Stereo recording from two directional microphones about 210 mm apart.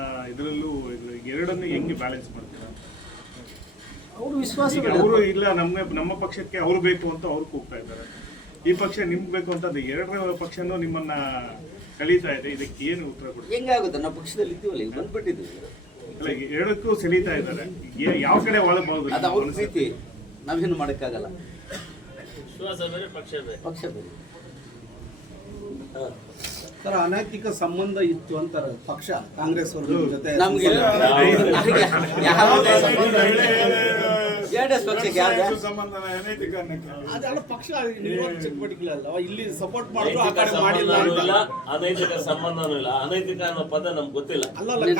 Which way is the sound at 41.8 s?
25° left (ahead or behind).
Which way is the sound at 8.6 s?
55° left (ahead or behind).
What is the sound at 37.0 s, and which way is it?
A man's voice, 40° right (ahead or behind).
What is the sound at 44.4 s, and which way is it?
A man's voice, 40° right (ahead or behind).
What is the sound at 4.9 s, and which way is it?
A man's voice, 55° left (ahead or behind).